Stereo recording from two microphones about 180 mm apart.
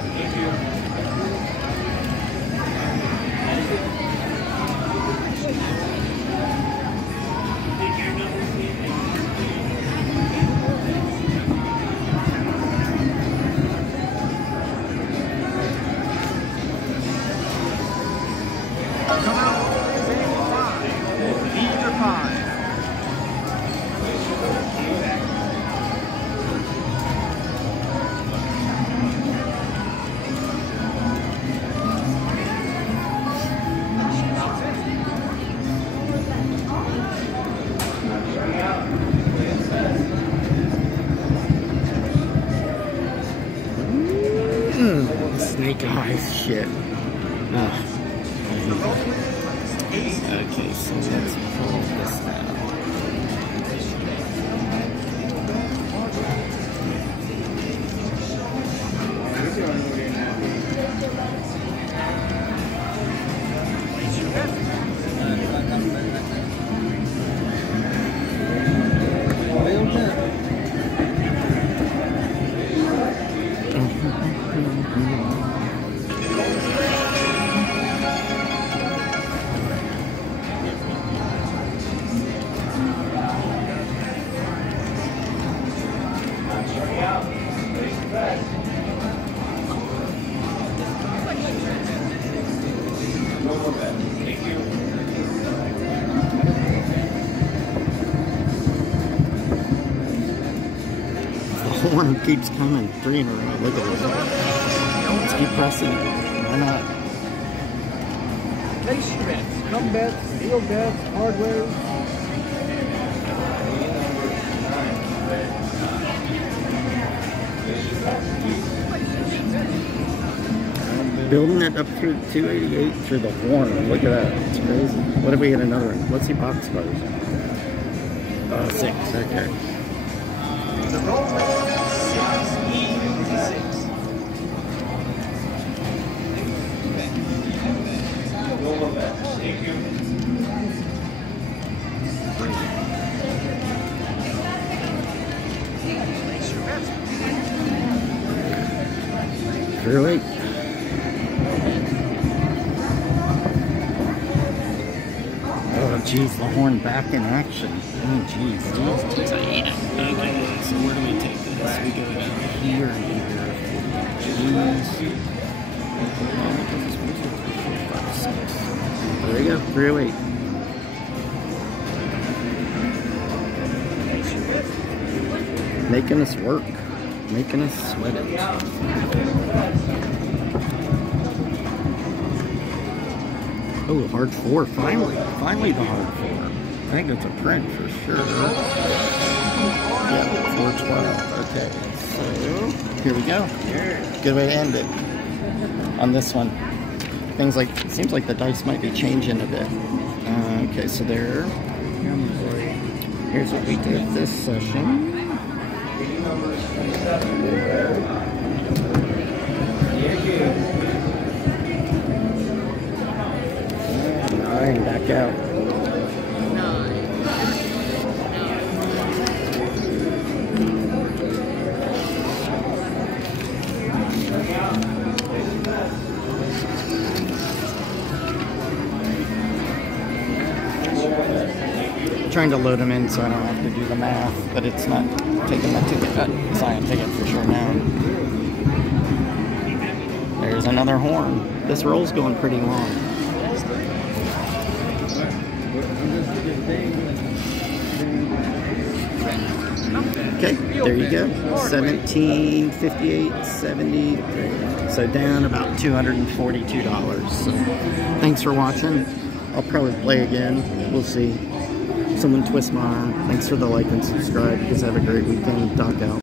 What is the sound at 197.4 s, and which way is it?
Speech, 25° left (ahead or behind).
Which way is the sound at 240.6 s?
15° left (ahead or behind).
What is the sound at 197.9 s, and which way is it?
Speech, 5° left (ahead or behind).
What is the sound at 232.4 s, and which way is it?
Speech, 5° right (ahead or behind).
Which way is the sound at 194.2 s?
20° left (ahead or behind).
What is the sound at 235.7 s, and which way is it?
Speech, centre (ahead or behind).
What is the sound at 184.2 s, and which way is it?
Speech, 15° left (ahead or behind).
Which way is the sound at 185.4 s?
30° left (ahead or behind).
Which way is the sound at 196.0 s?
30° left (ahead or behind).